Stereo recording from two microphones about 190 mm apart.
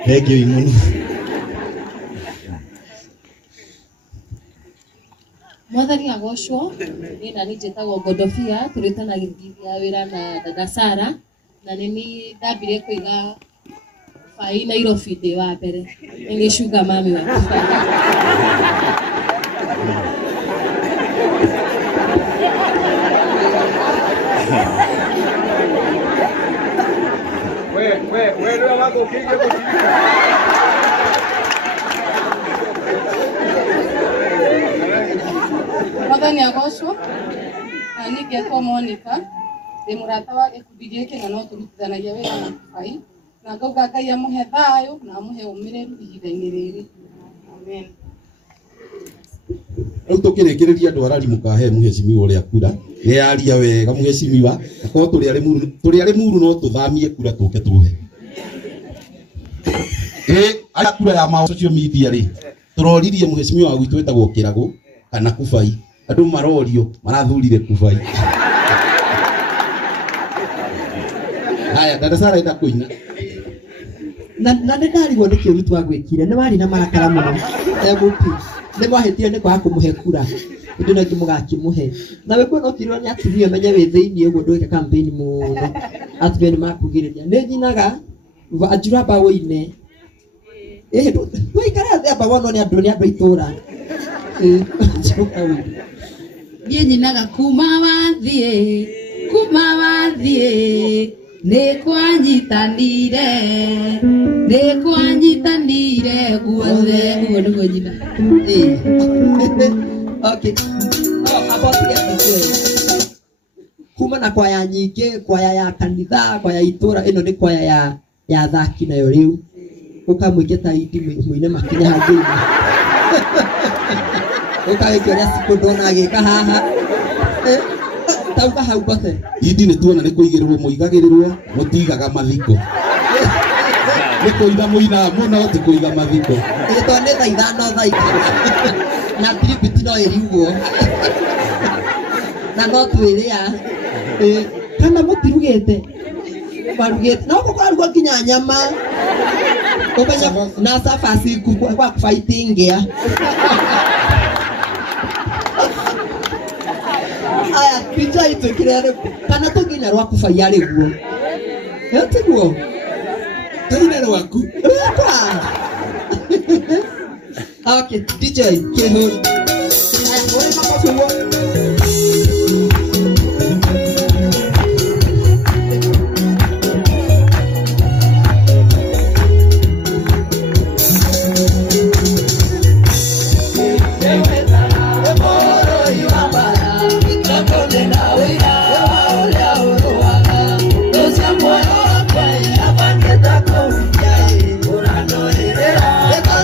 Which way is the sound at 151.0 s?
70° right (ahead or behind).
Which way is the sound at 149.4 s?
55° right (ahead or behind).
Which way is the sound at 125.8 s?
70° right (ahead or behind).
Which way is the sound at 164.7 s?
70° right (ahead or behind).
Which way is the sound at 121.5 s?
65° right (ahead or behind).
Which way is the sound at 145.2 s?
65° right (ahead or behind).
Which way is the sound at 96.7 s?
65° right (ahead or behind).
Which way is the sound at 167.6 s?
70° right (ahead or behind).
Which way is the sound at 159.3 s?
60° right (ahead or behind).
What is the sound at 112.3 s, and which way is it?
Speech, 65° right (ahead or behind).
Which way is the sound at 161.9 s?
70° right (ahead or behind).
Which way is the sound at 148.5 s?
70° right (ahead or behind).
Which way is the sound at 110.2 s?
65° right (ahead or behind).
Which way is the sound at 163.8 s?
65° right (ahead or behind).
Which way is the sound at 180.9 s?
65° right (ahead or behind).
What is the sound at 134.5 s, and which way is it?
Speech, 60° right (ahead or behind).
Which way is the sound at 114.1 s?
65° right (ahead or behind).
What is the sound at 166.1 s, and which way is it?
Laughter, 65° right (ahead or behind).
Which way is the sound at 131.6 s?
65° right (ahead or behind).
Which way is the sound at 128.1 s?
65° right (ahead or behind).